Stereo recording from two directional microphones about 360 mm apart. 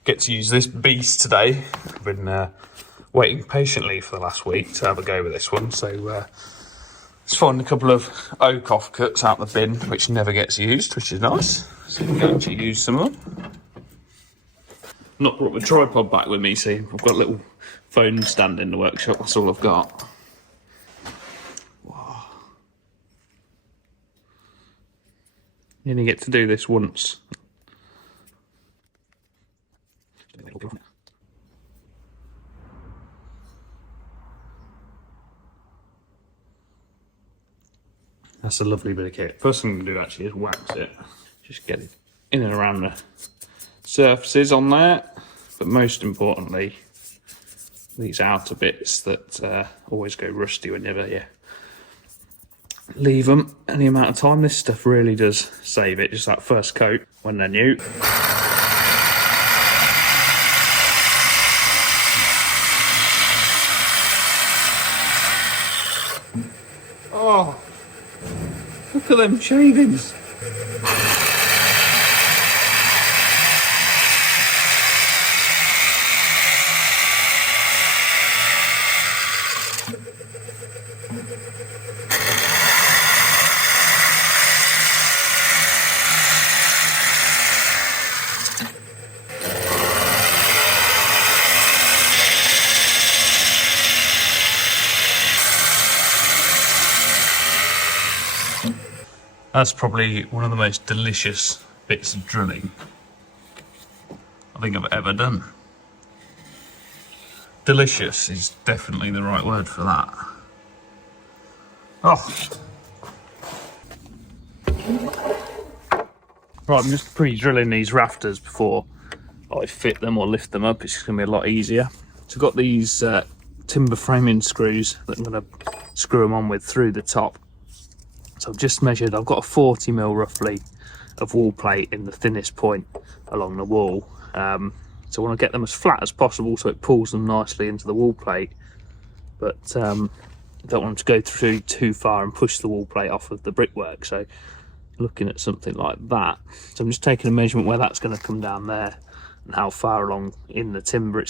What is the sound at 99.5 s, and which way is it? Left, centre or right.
Speech, centre.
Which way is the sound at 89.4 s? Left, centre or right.
Centre.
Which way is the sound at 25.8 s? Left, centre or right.
Right.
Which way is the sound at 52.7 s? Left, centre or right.
Right.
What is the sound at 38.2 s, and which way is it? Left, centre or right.
Speech, centre.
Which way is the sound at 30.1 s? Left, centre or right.
Centre.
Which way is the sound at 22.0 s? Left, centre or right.
Right.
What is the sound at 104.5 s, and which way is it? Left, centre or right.
Speech, centre.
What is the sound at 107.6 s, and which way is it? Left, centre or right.
Speech, centre.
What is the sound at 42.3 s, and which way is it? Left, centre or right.
Speech, right.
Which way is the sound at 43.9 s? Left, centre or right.
Right.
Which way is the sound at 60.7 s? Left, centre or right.
Centre.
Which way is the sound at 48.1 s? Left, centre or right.
Right.